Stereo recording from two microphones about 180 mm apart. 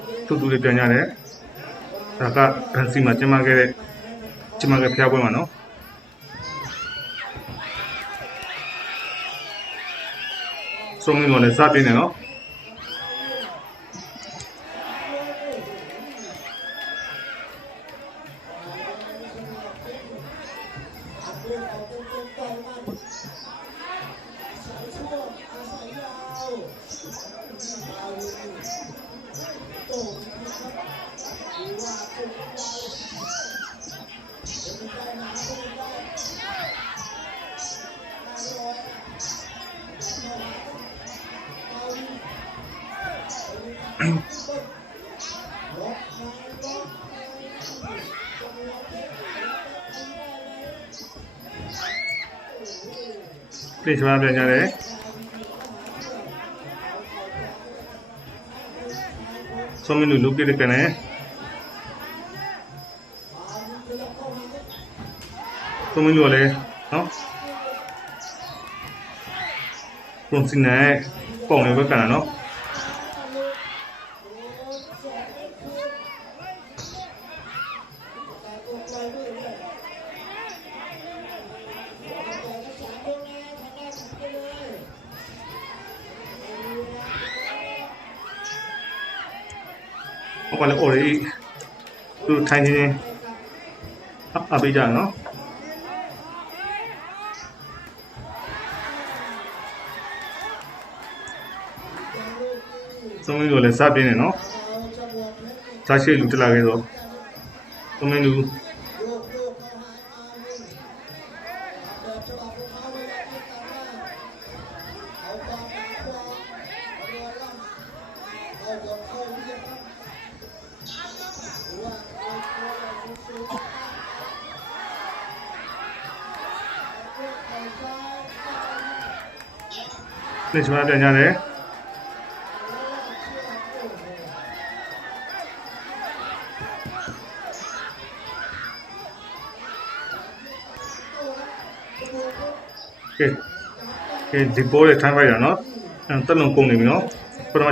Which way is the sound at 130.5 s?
Centre (ahead or behind).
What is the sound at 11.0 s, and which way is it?
A man's voice, centre (ahead or behind).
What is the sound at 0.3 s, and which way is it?
A man's voice, centre (ahead or behind).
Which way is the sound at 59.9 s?
Centre (ahead or behind).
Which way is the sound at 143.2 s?
Centre (ahead or behind).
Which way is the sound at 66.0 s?
Centre (ahead or behind).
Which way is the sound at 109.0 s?
65° left (ahead or behind).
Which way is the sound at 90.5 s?
Centre (ahead or behind).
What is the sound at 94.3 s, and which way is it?
Speech, centre (ahead or behind).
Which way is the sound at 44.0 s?
Centre (ahead or behind).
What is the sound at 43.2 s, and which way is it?
Basketball bounce, centre (ahead or behind).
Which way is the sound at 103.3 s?
Centre (ahead or behind).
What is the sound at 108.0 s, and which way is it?
A man's voice, centre (ahead or behind).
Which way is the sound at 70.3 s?
Centre (ahead or behind).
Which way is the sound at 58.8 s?
Centre (ahead or behind).